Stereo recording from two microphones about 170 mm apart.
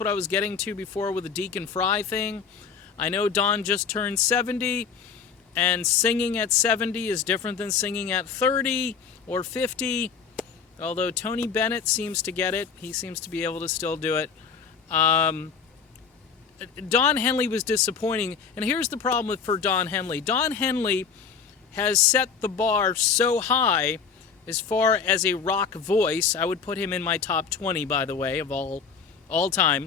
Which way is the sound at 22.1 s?
10° left (ahead or behind).